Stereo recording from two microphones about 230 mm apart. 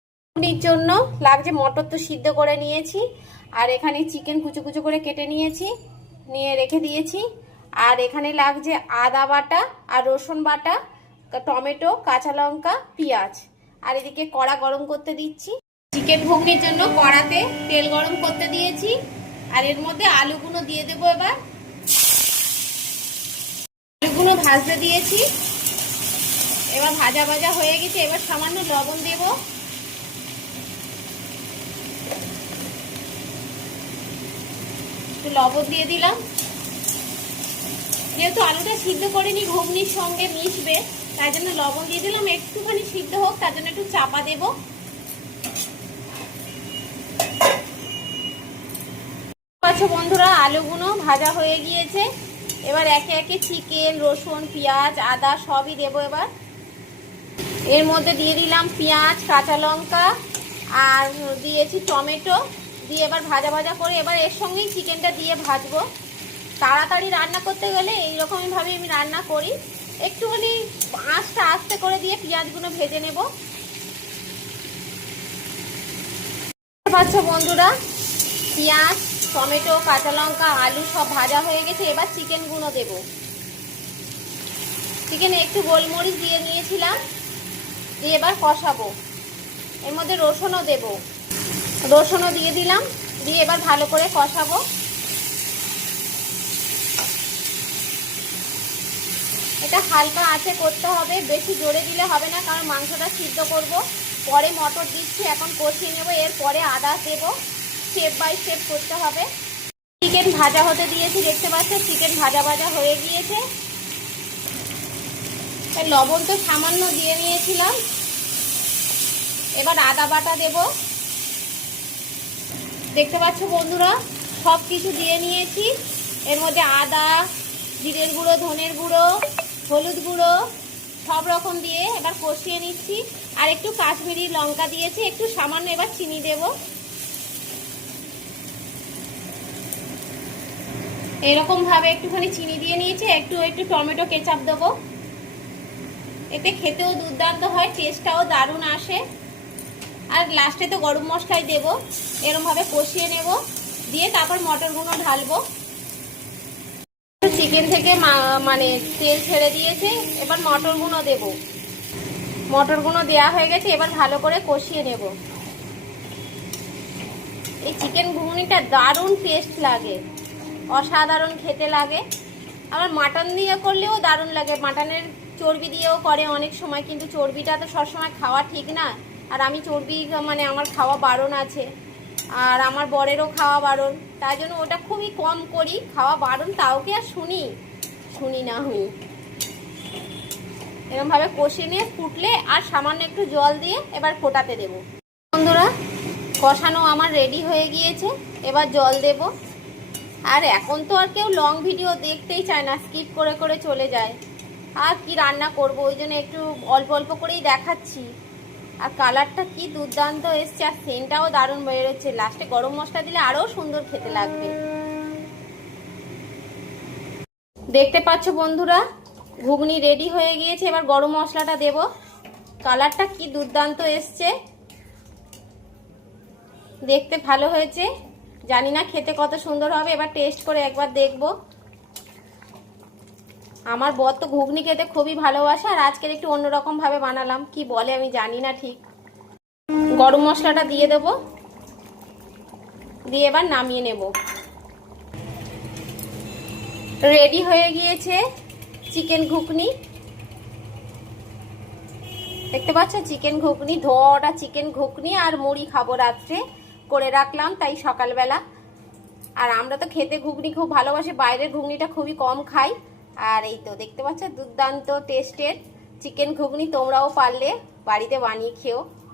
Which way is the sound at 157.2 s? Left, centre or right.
Centre.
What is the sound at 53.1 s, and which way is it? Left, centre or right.
A woman's voice, centre.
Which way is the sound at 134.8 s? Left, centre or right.
Left.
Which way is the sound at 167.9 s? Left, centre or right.
Centre.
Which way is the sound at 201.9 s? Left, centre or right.
Centre.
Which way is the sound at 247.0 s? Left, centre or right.
Centre.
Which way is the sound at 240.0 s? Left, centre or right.
Centre.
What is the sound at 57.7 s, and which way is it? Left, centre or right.
A woman's voice, centre.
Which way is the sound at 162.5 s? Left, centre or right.
Centre.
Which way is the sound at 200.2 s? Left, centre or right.
Centre.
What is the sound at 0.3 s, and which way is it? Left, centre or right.
Speech, centre.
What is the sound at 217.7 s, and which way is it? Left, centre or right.
A woman's voice, centre.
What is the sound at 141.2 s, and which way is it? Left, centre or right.
A woman's voice, left.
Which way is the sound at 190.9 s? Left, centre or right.
Centre.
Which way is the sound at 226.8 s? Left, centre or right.
Centre.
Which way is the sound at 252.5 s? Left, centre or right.
Centre.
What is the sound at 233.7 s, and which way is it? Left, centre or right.
A woman's voice, centre.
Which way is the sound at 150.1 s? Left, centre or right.
Left.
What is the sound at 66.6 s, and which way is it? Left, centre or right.
A woman's voice, centre.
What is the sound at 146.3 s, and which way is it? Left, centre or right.
A woman's voice, left.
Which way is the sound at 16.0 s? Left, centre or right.
Left.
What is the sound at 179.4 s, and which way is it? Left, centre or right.
A woman's voice, centre.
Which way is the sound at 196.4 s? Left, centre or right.
Centre.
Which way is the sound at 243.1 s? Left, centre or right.
Centre.